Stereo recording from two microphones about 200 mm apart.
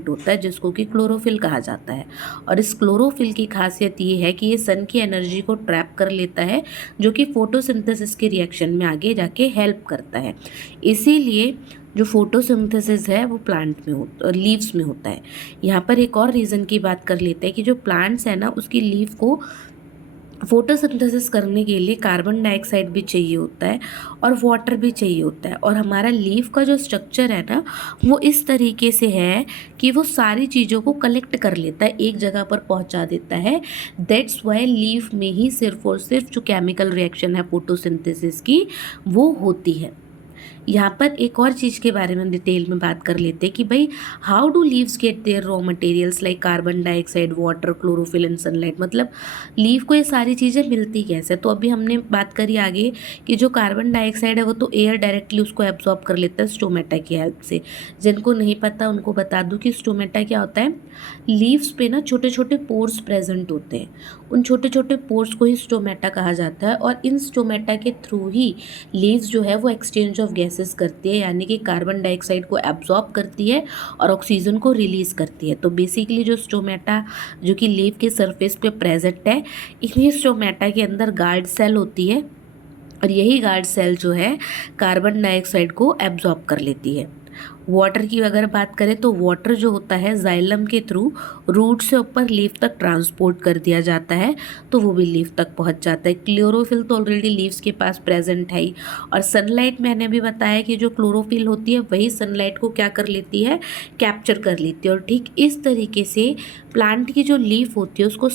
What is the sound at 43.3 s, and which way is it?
A woman's voice, 45° right (ahead or behind).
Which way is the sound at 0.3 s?
45° right (ahead or behind).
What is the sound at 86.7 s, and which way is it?
Speech, 45° right (ahead or behind).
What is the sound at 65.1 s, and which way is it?
A woman's voice, 40° right (ahead or behind).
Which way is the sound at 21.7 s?
45° right (ahead or behind).